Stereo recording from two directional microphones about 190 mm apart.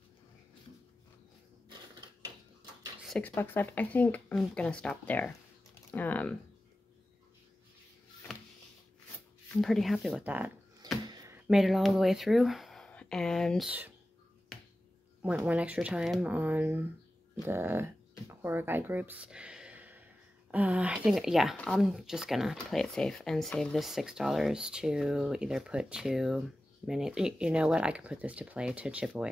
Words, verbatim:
Six bucks left. I think I'm gonna stop there. Um, I'm pretty happy with that. Made it all the way through and went one extra time on the horror guide groups. Uh, I think, yeah, I'm just gonna play it safe and save this six dollars to either put to mini, you know what, I could put this to play to chip away.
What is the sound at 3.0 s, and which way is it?
Speech, 5° left (ahead or behind).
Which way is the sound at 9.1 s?
Centre (ahead or behind).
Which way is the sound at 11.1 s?
15° right (ahead or behind).